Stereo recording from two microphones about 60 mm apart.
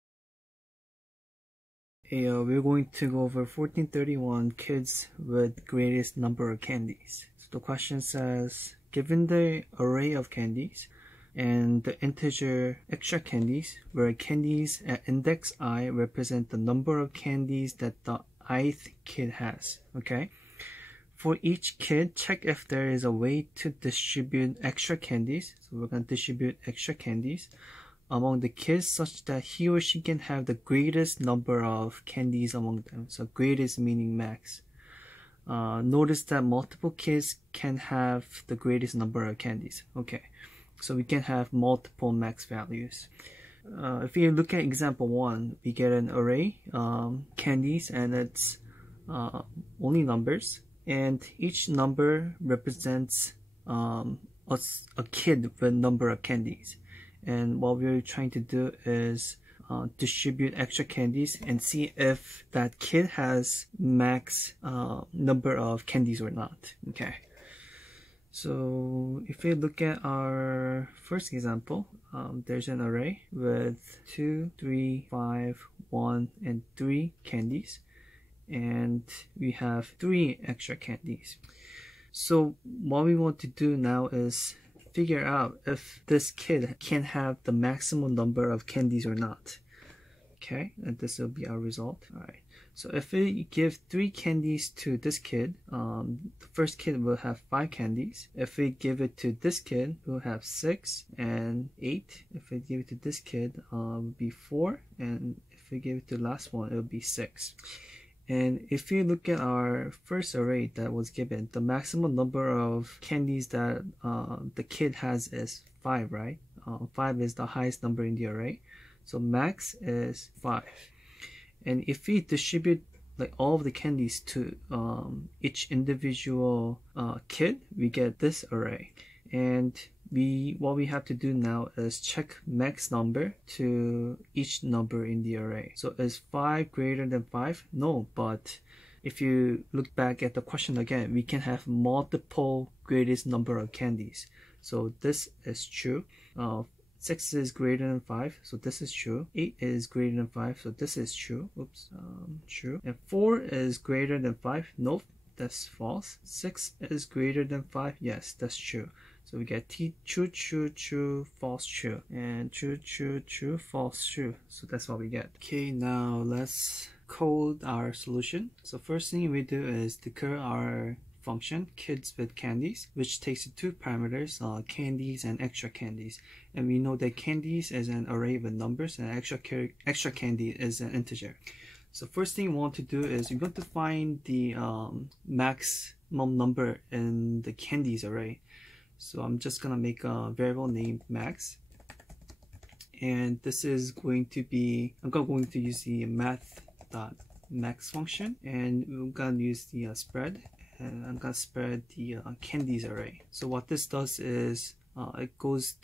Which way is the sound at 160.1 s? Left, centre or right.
Centre.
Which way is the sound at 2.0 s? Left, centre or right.
Right.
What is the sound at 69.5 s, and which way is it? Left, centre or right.
Speech, centre.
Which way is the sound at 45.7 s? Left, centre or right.
Right.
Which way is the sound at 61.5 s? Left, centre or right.
Centre.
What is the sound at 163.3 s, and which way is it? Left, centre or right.
Speech, right.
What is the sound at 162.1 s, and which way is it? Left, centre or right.
Speech, right.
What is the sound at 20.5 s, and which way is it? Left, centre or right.
Speech, right.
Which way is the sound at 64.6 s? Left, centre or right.
Centre.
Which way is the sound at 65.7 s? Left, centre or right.
Right.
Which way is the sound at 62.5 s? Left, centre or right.
Right.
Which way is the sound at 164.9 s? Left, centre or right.
Centre.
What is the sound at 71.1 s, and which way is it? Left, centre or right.
Speech, right.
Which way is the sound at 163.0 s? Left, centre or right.
Right.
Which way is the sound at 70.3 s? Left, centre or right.
Right.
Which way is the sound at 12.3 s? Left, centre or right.
Right.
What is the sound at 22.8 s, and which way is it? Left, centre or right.
Speech, right.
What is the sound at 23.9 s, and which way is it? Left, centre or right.
Speech, centre.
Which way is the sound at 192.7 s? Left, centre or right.
Centre.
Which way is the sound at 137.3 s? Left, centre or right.
Centre.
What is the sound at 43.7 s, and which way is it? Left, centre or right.
Speech, right.